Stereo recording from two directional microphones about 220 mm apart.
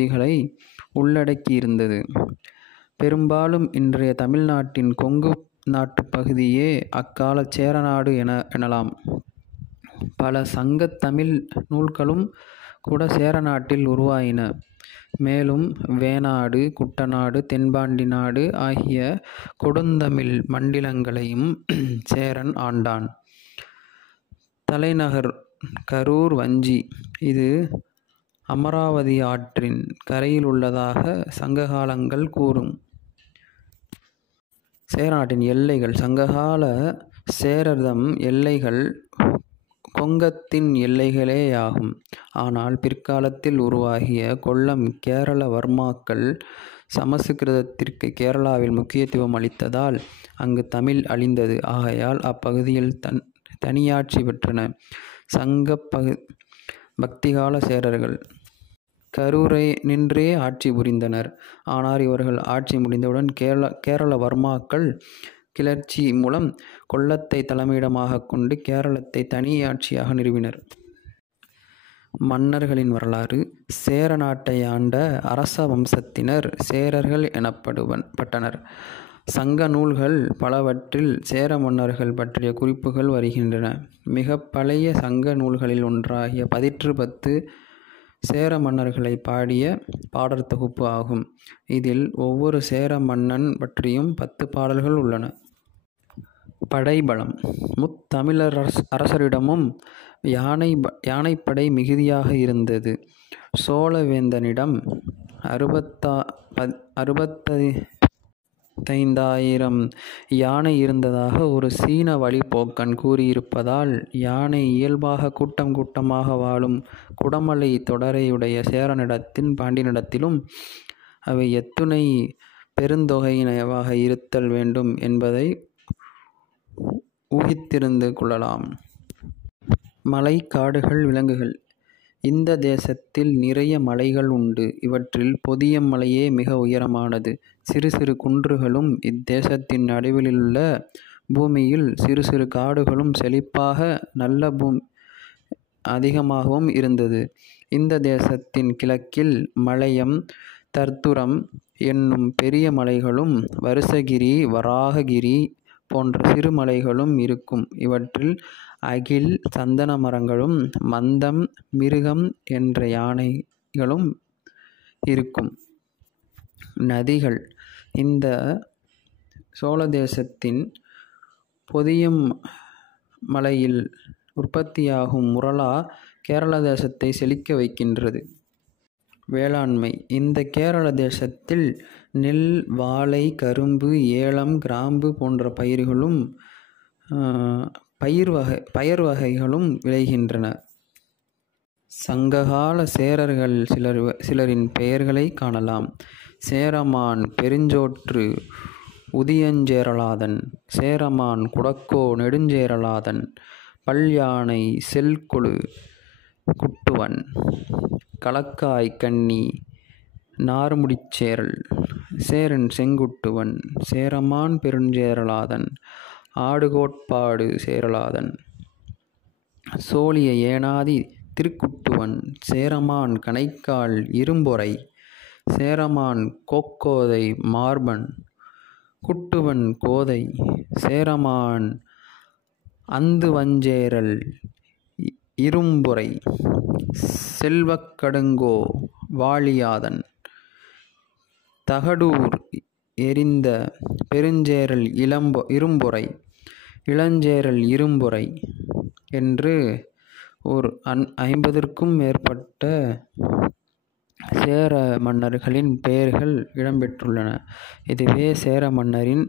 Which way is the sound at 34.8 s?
45° left (ahead or behind).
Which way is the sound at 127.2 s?
45° left (ahead or behind).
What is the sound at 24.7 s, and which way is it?
Speech, 50° left (ahead or behind).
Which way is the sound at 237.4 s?
45° left (ahead or behind).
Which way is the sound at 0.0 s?
50° left (ahead or behind).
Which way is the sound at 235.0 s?
45° left (ahead or behind).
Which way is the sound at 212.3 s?
45° left (ahead or behind).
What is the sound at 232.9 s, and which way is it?
Speech, 45° left (ahead or behind).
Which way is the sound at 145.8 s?
50° left (ahead or behind).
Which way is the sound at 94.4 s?
50° left (ahead or behind).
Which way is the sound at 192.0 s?
40° left (ahead or behind).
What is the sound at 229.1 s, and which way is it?
Speech, 45° left (ahead or behind).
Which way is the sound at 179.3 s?
45° left (ahead or behind).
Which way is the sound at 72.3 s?
50° left (ahead or behind).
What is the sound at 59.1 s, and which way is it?
Speech, 45° left (ahead or behind).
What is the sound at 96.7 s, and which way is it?
Speech, 45° left (ahead or behind).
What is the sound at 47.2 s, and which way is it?
Speech, 50° left (ahead or behind).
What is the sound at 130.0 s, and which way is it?
Speech, 45° left (ahead or behind).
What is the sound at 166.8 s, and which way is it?
Speech, 45° left (ahead or behind).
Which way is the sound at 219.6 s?
45° left (ahead or behind).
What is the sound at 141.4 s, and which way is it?
A man's voice, 45° left (ahead or behind).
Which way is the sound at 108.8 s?
45° left (ahead or behind).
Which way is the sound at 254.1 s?
45° left (ahead or behind).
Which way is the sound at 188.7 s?
45° left (ahead or behind).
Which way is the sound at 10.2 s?
45° left (ahead or behind).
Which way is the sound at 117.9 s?
50° left (ahead or behind).